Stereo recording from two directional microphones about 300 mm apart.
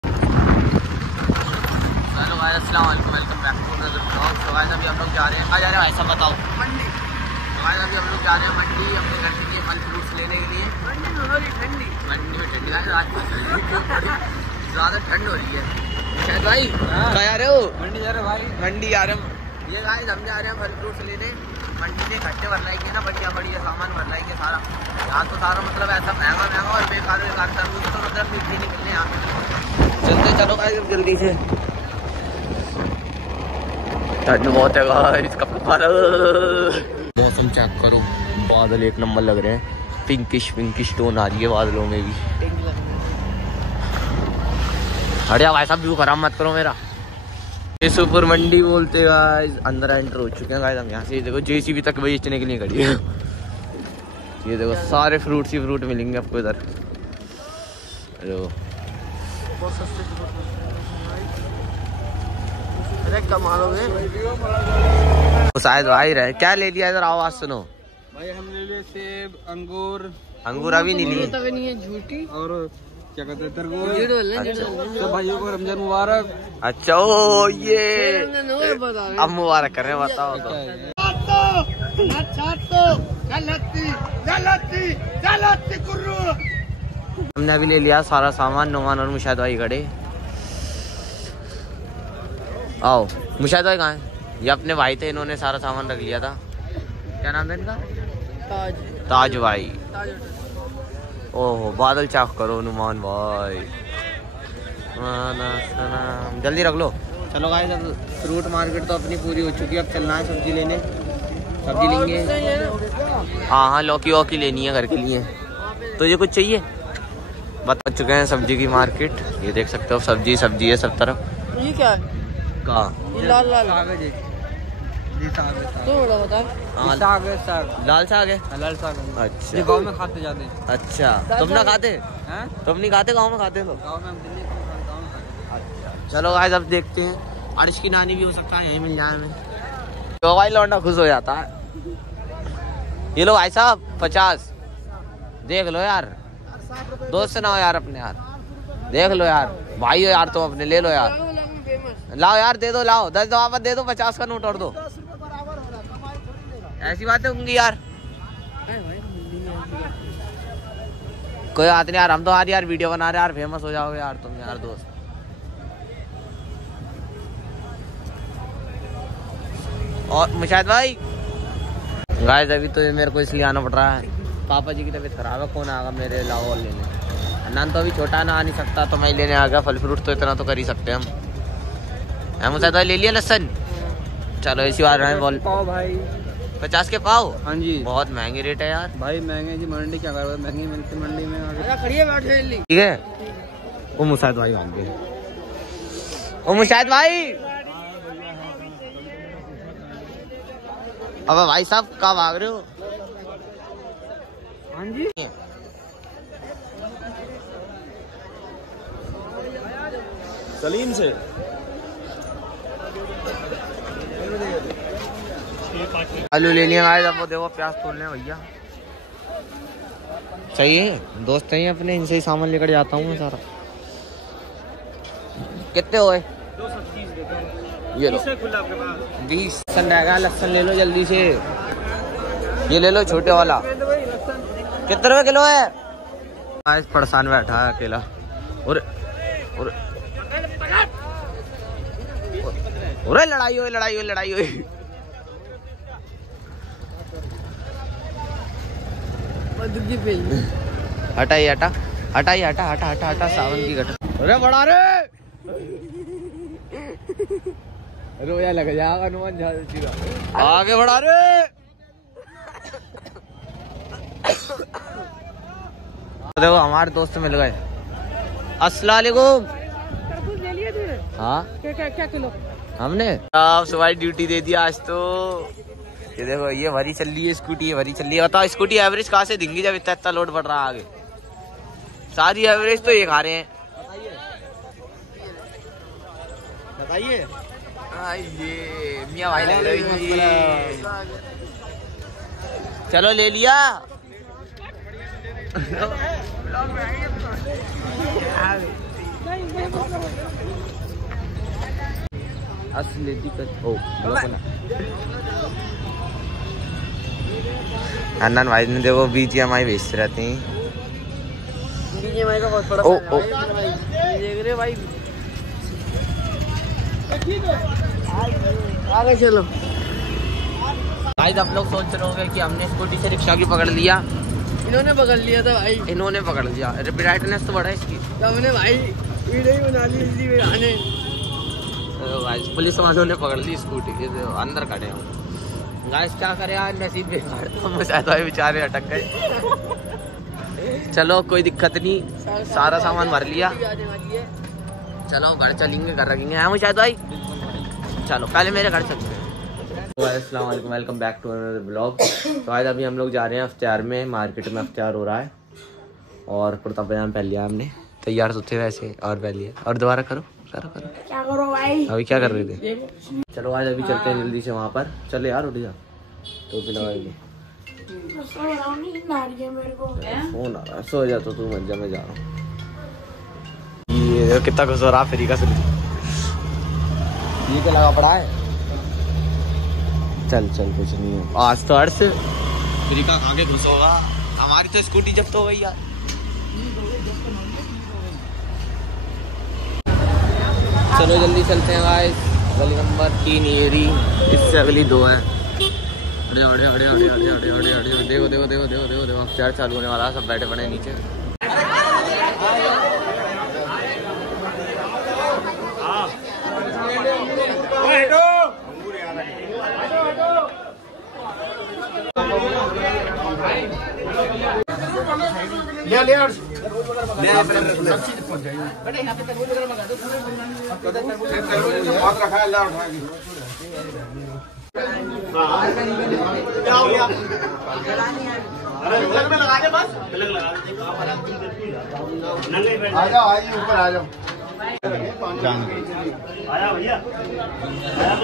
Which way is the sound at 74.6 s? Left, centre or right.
Centre.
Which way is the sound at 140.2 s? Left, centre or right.
Centre.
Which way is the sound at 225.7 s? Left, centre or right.
Centre.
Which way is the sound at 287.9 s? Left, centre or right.
Centre.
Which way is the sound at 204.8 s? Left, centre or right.
Centre.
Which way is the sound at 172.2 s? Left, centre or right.
Centre.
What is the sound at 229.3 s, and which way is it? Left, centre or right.
Speech, centre.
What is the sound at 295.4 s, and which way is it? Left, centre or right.
Vehicle, centre.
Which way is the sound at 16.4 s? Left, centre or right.
Centre.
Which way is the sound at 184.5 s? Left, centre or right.
Centre.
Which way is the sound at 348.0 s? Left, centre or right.
Centre.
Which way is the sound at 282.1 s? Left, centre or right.
Centre.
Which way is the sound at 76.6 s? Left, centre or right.
Centre.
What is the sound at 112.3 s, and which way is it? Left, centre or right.
Speech, centre.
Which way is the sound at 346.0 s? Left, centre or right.
Centre.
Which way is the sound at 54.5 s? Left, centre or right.
Centre.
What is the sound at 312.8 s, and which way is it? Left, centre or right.
Speech, centre.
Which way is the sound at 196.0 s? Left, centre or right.
Centre.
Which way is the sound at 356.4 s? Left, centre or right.
Centre.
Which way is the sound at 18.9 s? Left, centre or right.
Right.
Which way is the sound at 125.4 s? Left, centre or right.
Right.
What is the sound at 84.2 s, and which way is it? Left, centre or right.
A man's voice, centre.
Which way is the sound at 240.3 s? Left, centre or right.
Centre.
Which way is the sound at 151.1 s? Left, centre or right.
Left.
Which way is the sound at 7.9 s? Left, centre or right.
Centre.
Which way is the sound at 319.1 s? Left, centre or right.
Centre.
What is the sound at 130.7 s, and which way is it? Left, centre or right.
Speech, right.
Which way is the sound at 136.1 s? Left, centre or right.
Centre.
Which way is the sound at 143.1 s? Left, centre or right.
Centre.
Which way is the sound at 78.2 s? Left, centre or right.
Right.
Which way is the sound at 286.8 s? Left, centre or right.
Left.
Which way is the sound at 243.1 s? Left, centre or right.
Centre.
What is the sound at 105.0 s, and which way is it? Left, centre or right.
Speech, centre.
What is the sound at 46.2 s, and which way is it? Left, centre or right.
Speech, centre.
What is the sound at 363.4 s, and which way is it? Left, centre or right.
Speech, centre.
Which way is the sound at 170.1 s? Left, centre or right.
Centre.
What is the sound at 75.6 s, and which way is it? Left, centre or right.
A man's voice, centre.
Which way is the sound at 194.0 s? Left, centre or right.
Centre.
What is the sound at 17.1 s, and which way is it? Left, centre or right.
Speech, right.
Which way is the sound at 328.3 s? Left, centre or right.
Right.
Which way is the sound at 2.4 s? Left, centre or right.
Centre.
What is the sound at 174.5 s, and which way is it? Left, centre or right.
A man's voice, right.